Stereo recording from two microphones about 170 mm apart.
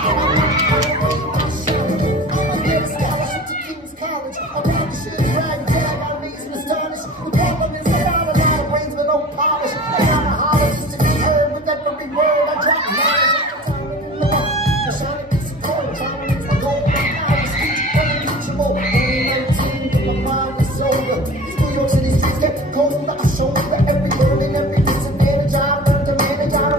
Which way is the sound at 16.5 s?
50° left (ahead or behind).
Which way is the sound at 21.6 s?
50° right (ahead or behind).